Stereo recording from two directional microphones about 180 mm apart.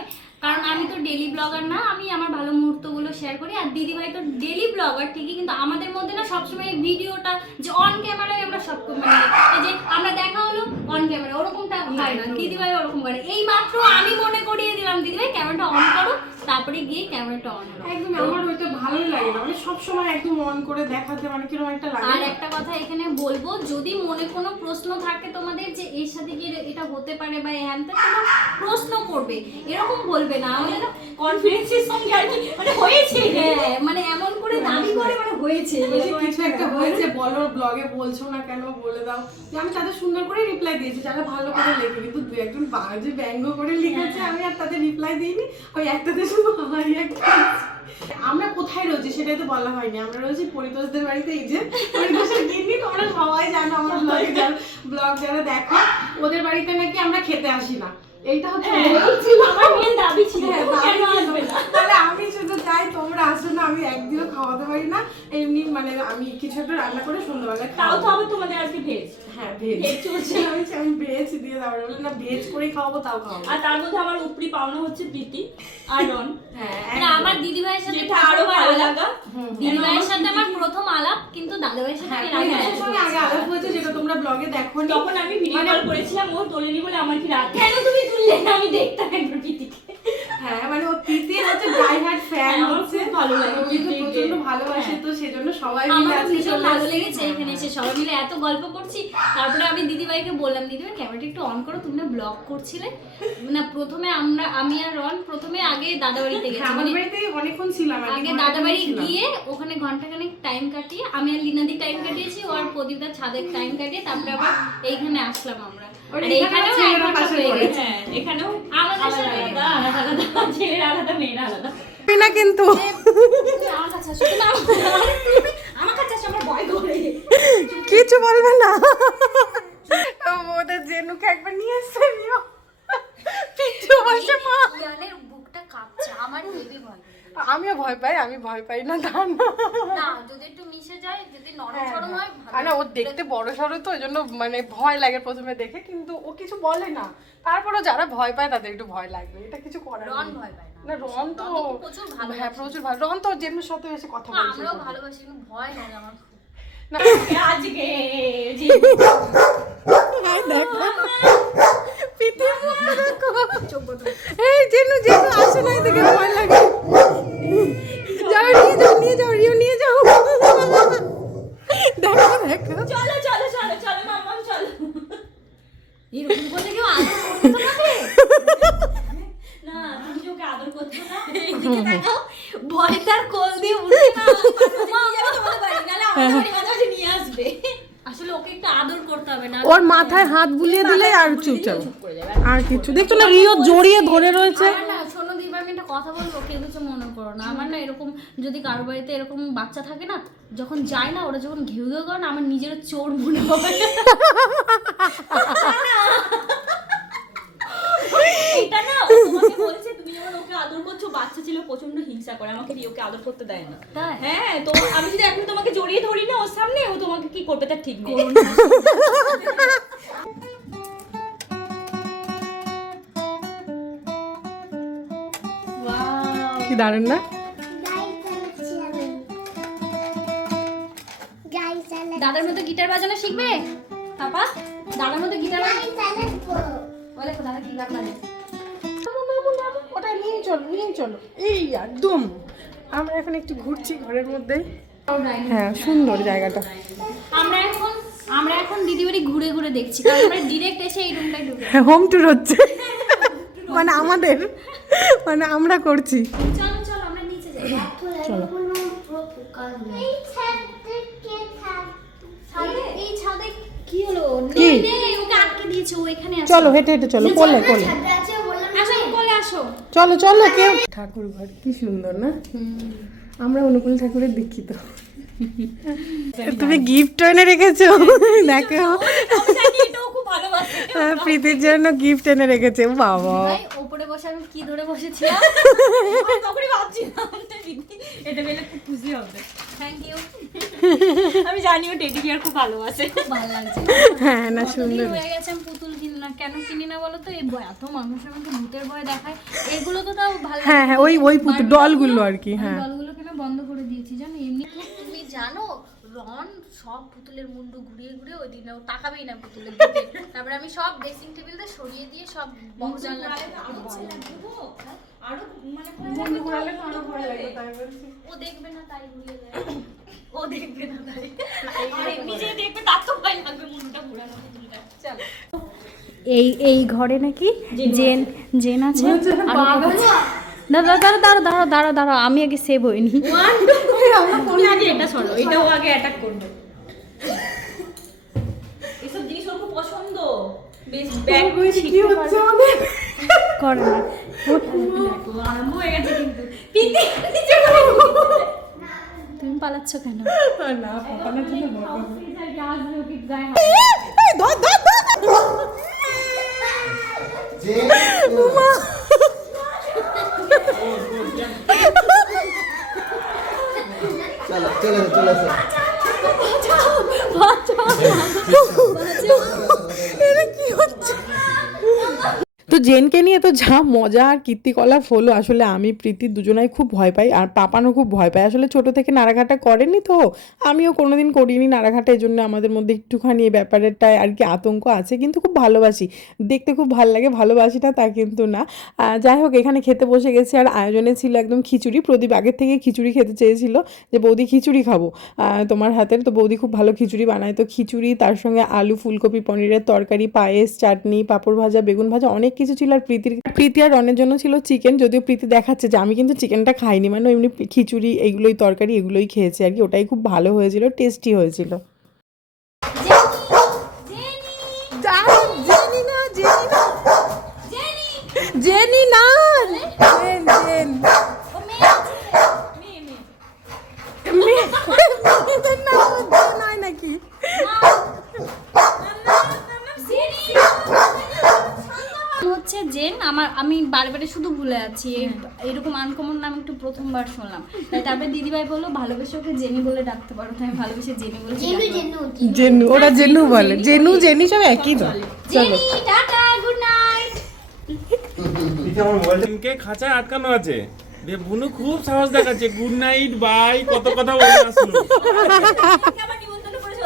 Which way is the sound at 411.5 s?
25° left (ahead or behind).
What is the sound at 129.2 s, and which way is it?
Laughter, 40° right (ahead or behind).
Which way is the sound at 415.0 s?
15° right (ahead or behind).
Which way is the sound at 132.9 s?
Centre (ahead or behind).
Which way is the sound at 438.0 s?
5° left (ahead or behind).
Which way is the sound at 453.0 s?
35° left (ahead or behind).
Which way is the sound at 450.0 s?
10° right (ahead or behind).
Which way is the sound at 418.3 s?
20° right (ahead or behind).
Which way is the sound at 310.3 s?
20° right (ahead or behind).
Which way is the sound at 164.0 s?
20° right (ahead or behind).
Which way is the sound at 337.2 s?
10° left (ahead or behind).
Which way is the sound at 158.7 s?
55° right (ahead or behind).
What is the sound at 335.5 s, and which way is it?
A woman's voice, 55° left (ahead or behind).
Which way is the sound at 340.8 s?
65° right (ahead or behind).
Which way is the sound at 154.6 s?
20° right (ahead or behind).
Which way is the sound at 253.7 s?
15° right (ahead or behind).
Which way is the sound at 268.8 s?
45° right (ahead or behind).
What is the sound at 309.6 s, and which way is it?
A woman's voice, centre (ahead or behind).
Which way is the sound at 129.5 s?
10° right (ahead or behind).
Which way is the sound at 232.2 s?
40° left (ahead or behind).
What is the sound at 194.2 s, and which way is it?
A woman's voice, 25° right (ahead or behind).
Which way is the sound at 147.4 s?
Centre (ahead or behind).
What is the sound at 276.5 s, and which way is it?
A woman's voice, 10° right (ahead or behind).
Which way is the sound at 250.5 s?
5° left (ahead or behind).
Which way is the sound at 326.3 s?
40° left (ahead or behind).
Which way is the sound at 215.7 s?
35° left (ahead or behind).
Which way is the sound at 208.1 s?
5° right (ahead or behind).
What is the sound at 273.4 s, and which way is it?
Speech, 15° right (ahead or behind).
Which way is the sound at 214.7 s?
15° right (ahead or behind).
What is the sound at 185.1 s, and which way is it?
Chuckle, 50° left (ahead or behind).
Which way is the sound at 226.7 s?
5° right (ahead or behind).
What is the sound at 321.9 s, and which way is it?
A woman's voice, 40° right (ahead or behind).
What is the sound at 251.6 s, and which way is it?
Speech, 10° right (ahead or behind).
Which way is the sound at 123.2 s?
35° right (ahead or behind).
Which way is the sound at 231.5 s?
45° right (ahead or behind).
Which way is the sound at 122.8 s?
15° right (ahead or behind).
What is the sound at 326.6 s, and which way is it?
A woman's voice, 20° left (ahead or behind).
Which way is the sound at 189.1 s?
90° right.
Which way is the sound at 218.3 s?
15° right (ahead or behind).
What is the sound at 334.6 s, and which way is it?
A woman's voice, 70° left (ahead or behind).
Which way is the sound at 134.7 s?
15° right (ahead or behind).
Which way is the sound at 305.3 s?
15° right (ahead or behind).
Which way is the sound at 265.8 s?
35° right (ahead or behind).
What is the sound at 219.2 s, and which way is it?
Snicker, 5° right (ahead or behind).